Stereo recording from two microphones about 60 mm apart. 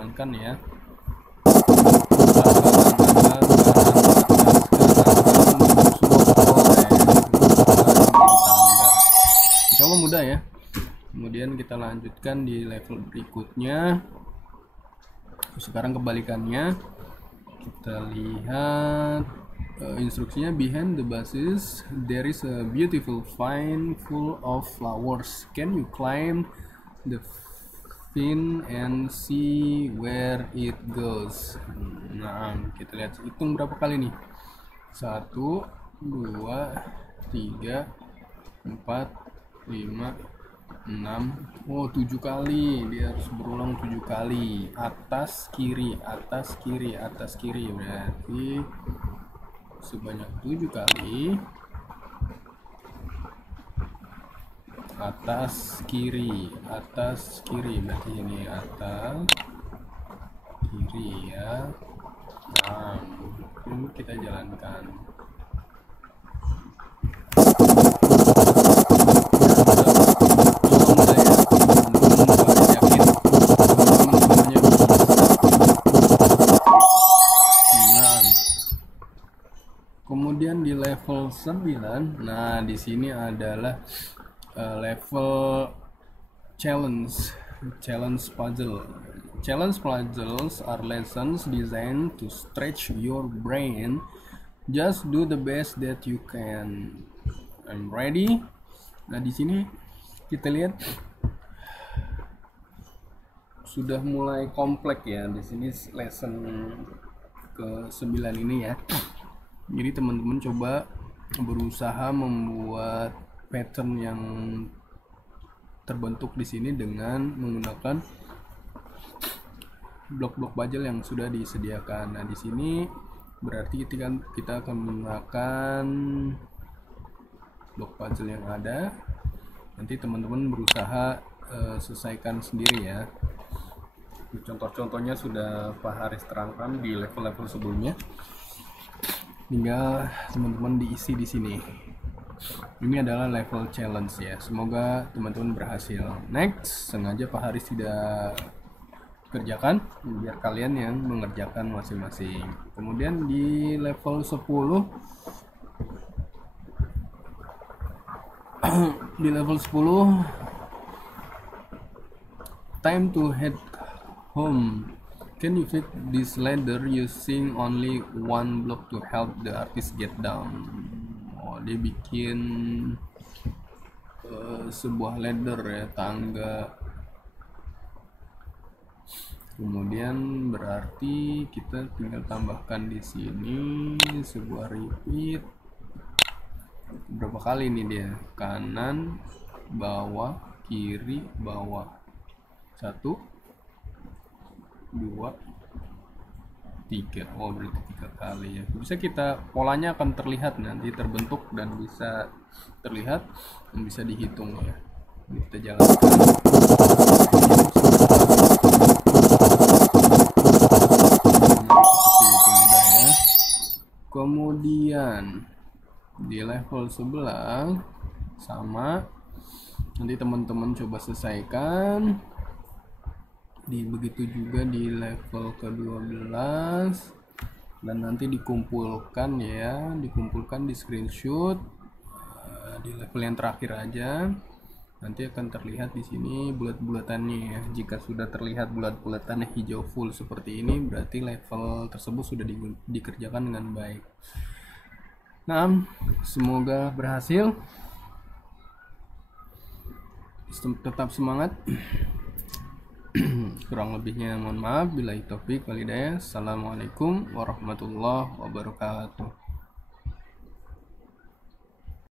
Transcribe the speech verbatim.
kan ya. Insya Allah mudah ya. Kemudian kita lanjutkan di level berikutnya. Sekarang kebalikannya, kita lihat uh, instruksinya. Behind the buses there is a beautiful vine full of flowers. Can you climb the vine and see where it goes? Nah, kita lihat, hitung berapa kali nih. Satu, dua, tiga, empat, lima, enam, oh tujuh kali. Dia harus berulang tujuh kali. Atas kiri, atas kiri, atas kiri. Berarti sebanyak tujuh kali. Atas kiri, atas kiri, berarti ini atas kiri ya. Nah, ini kita jalankan. Kemudian di level sembilan, nah di sini adalah uh, level challenge, challenge puzzle. Challenge puzzles are lessons designed to stretch your brain. Just do the best that you can. I'm ready. Nah di sini kita lihat sudah mulai kompleks ya. Di sini lesson ke sembilan ini ya. Jadi teman-teman coba berusaha membuat pattern yang terbentuk di sini dengan menggunakan blok-blok puzzle yang sudah disediakan. Nah, di sini berarti kita, kita akan menggunakan blok puzzle yang ada. Nanti teman-teman berusaha uh, selesaikan sendiri ya. Contoh-contohnya sudah Pak Haris terangkan di level-level sebelumnya. Tinggal teman-teman diisi di sini. Ini adalah level challenge ya. Semoga teman-teman berhasil. Next, sengaja Pak Haris tidak kerjakan biar kalian yang mengerjakan masing-masing. Kemudian di level sepuluh di level sepuluh time to head home. Can you fit this ladder using only one block to help the artist get down? Oh, dia bikin uh, sebuah ladder ya, tangga. Kemudian berarti kita tinggal tambahkan di sini sebuah repeat. Berapa kali ini dia? Kanan, bawah, kiri, bawah. Satu, dua, tiga. Oh berarti tiga kali ya. Bisa kita, polanya akan terlihat nanti terbentuk dan bisa terlihat dan bisa dihitung ya. Kita jalankan. Seperti itu mudah ya. Kemudian di level sebelah sama, nanti teman-teman coba selesaikan. Di begitu juga di level ke dua belas, dan nanti dikumpulkan ya, dikumpulkan di screenshot uh, di level yang terakhir aja. Nanti akan terlihat di sini bulat-bulatannya ya. Jika sudah terlihat bulat-bulatannya hijau full seperti ini, berarti level tersebut sudah di, dikerjakan dengan baik. Nah, semoga berhasil. Tetap semangat. Kurang lebihnya mohon maaf. Billahi taufik wal hidayah. Assalamualaikum warahmatullahi wabarakatuh.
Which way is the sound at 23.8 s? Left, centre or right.
Centre.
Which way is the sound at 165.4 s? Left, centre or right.
Centre.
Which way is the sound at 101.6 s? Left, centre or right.
Centre.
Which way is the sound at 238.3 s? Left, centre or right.
Centre.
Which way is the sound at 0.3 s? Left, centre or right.
Centre.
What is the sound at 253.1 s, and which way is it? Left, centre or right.
Beatboxing, centre.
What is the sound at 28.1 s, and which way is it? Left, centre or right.
Speech, centre.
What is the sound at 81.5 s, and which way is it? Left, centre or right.
Speech, centre.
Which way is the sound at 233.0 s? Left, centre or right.
Centre.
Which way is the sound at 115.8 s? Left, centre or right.
Centre.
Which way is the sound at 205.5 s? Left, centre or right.
Centre.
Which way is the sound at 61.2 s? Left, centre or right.
Centre.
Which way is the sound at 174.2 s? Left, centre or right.
Centre.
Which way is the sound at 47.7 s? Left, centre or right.
Centre.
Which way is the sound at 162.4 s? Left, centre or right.
Centre.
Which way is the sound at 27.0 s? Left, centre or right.
Left.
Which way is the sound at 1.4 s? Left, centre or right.
Centre.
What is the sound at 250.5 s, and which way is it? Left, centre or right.
Speech, centre.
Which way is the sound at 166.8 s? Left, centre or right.
Centre.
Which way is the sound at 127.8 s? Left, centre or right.
Centre.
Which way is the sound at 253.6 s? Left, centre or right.
Centre.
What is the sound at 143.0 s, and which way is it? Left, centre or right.
Speech, centre.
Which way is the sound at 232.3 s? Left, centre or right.
Centre.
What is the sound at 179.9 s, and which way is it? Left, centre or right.
Speech, centre.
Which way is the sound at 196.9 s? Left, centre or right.
Centre.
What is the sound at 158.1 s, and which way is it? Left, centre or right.
Throat clearing, centre.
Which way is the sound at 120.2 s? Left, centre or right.
Centre.